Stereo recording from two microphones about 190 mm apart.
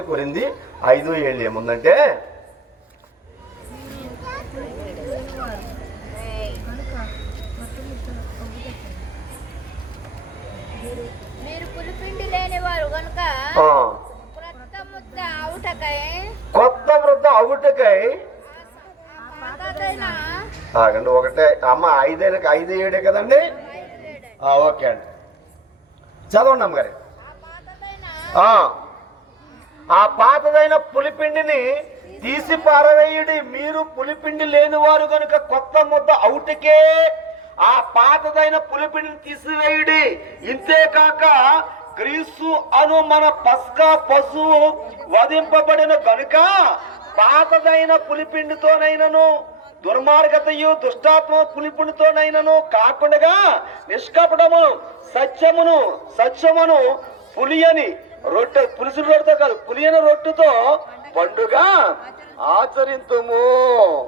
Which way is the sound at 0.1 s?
15° right (ahead or behind).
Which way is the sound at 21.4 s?
15° right (ahead or behind).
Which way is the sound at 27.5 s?
20° left (ahead or behind).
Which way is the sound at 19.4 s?
10° left (ahead or behind).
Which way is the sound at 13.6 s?
15° right (ahead or behind).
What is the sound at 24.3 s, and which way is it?
A man's voice, 30° right (ahead or behind).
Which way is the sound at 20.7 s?
15° right (ahead or behind).